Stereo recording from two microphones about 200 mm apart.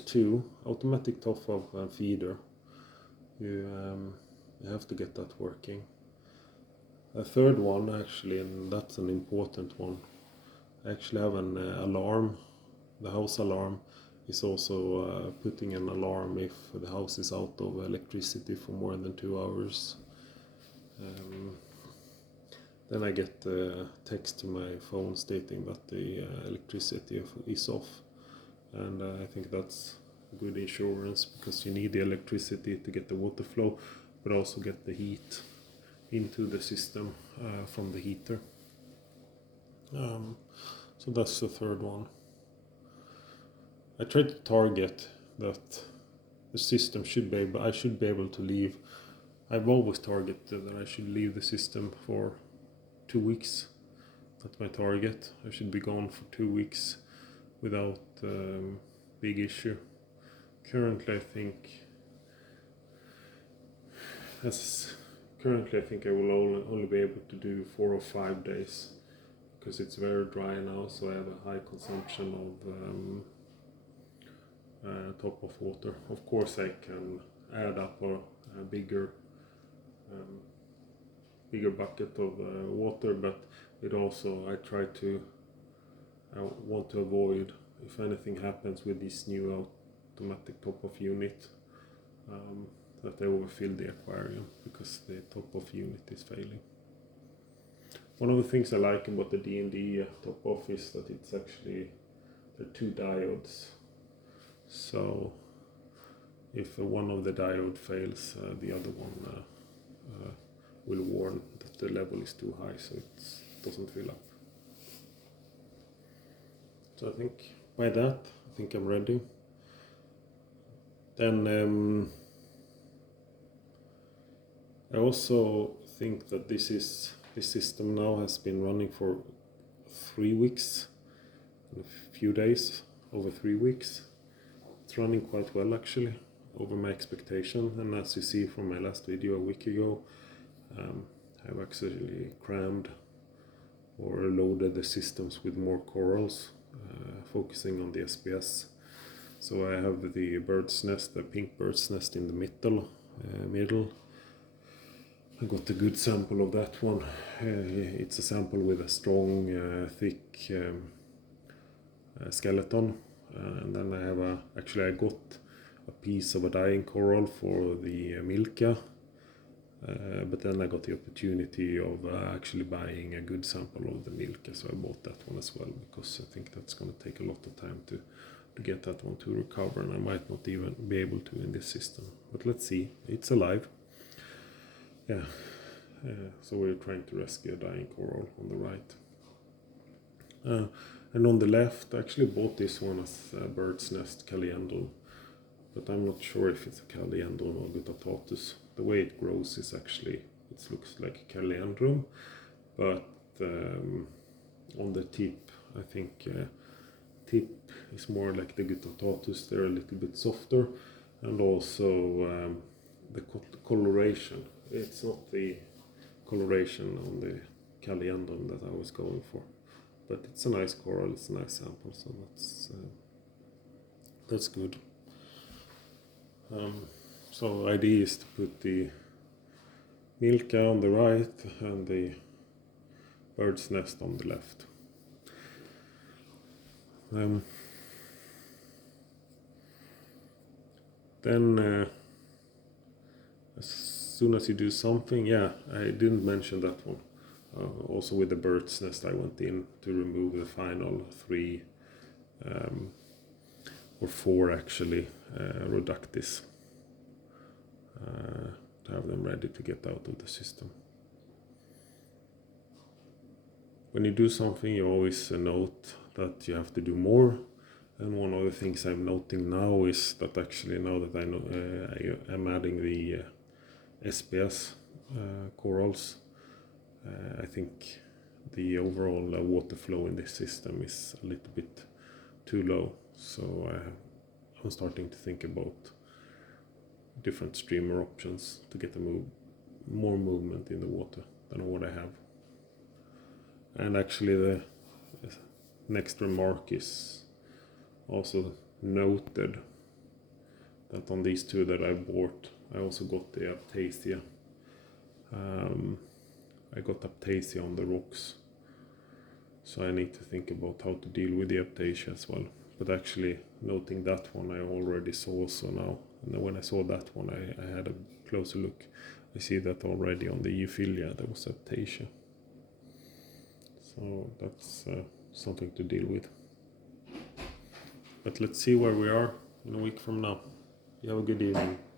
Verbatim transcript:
two, automatic top of uh, feeder. You, um, you have to get that working. A third one actually, and that's an important one. I actually have an uh, alarm. The house alarm is also uh, putting an alarm if the house is out of electricity for more than two hours. Um, then I get a text to my phone stating that the uh, electricity is off, and uh, I think that's good insurance, because you need the electricity to get the water flow, but also get the heat into the system uh, from the heater. Um, so that's the third one. I tried to target that the system should be able, I should be able to leave. I've always targeted that I should leave the system for two weeks. That's my target. I should be gone for two weeks without um, big issue. Currently, I think, as currently I think I will only, only be able to do four or five days, because it's very dry now. So I have a high consumption of um, uh, top of water. Of course, I can add up a, a bigger. Um, bigger bucket of uh, water, but it also, I try to, I want to avoid, if anything happens with this new automatic top of unit, um, that I overfill the aquarium, because the top of unit is failing. One of the things I like about the D and D top off is that it's actually, there are two diodes, so if uh, one of the diode fails, uh, the other one uh, Uh, will warn that the level is too high, so it doesn't fill up. So I think by that, I think I'm ready. Then um, I also think that this is this system now has been running for three weeks, and a few days, over three weeks. It's running quite well actually, over my expectation, and as you see from my last video a week ago, um, I've actually crammed or loaded the systems with more corals, uh, focusing on the S B S. So I have the bird's nest, the pink bird's nest in the middle. Uh, middle. I got a good sample of that one. Uh, it's a sample with a strong, uh, thick um, uh, skeleton, uh, and then I have a. Actually, I got a piece of a dying coral for the uh, Milka, Uh, but then I got the opportunity of uh, actually buying a good sample of the milk, so I bought that one as well, because I think that's going to take a lot of time to, to get that one to recover, and I might not even be able to in this system. But let's see, it's alive. Yeah, uh, so we're trying to rescue a dying coral on the right. Uh, and on the left, I actually bought this one as a bird's nest Caliendon, but I'm not sure if it's a Caliendon or Guttatatus. The way it grows is actually, it looks like a Caliendrum, but um, on the tip, I think uh, tip is more like the Guttatatus. They're a little bit softer, and also um, the coloration. It's not the coloration on the Caliendon that I was going for, but it's a nice coral, it's a nice sample, so that's uh, that's good. Um, so the idea is to put the Milka on the right and the bird's nest on the left. Um, then uh, as soon as you do something, yeah, I didn't mention that one. Uh, also with the bird's nest, I went in to remove the final three um, or four actually uh, Rhodactis uh, to have them ready to get out of the system. When you do something, you always uh, note that you have to do more, and one of the things I'm noting now is that actually now that I know uh, I am adding the uh, S P S uh, corals, uh, I think the overall uh, water flow in this system is a little bit too low, so uh, I'm starting to think about different streamer options to get a move, more movement in the water than what I have. And actually the next remark is also noted that on these two that I bought, I also got the Aiptasia. Um, I got Aiptasia on the rocks, so I need to think about how to deal with the Aiptasia as well. But actually, noting that one, I already saw so now. And when I saw that one, I, I had a closer look. I see that already on the Euphilia there was Aiptasia. So that's uh, something to deal with. But let's see where we are in a week from now. You have a good evening.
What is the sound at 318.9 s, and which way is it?
Speech, 55° left (ahead or behind).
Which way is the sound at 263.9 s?
60° left (ahead or behind).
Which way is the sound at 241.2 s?
55° left (ahead or behind).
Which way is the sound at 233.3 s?
60° left (ahead or behind).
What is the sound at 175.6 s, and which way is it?
Speech, 65° left (ahead or behind).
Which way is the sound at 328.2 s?
45° left (ahead or behind).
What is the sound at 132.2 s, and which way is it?
Speech, 45° left (ahead or behind).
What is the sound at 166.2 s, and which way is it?
Speech, 55° left (ahead or behind).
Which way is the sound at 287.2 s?
55° left (ahead or behind).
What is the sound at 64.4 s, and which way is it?
Speech, 70° left (ahead or behind).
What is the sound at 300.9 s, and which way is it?
Speech, 60° left (ahead or behind).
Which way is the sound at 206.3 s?
80° left.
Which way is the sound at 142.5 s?
60° left (ahead or behind).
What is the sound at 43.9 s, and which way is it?
Speech, 25° left (ahead or behind).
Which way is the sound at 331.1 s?
20° left (ahead or behind).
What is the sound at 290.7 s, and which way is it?
Speech, 60° left (ahead or behind).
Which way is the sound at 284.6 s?
55° left (ahead or behind).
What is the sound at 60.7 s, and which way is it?
Speech, 60° left (ahead or behind).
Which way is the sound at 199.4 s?
60° left (ahead or behind).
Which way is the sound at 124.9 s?
35° left (ahead or behind).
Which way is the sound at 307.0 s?
55° left (ahead or behind).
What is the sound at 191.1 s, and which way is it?
Speech, 60° left (ahead or behind).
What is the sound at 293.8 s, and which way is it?
Speech, 60° left (ahead or behind).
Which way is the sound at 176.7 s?
55° left (ahead or behind).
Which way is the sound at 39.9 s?
25° left (ahead or behind).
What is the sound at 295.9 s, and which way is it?
Speech, 55° left (ahead or behind).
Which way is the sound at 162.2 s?
55° left (ahead or behind).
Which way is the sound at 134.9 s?
65° left (ahead or behind).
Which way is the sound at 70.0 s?
70° left (ahead or behind).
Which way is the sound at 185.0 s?
60° left (ahead or behind).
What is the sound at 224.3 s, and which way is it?
Speech, 45° left (ahead or behind).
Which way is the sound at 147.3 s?
60° left (ahead or behind).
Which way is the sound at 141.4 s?
65° left (ahead or behind).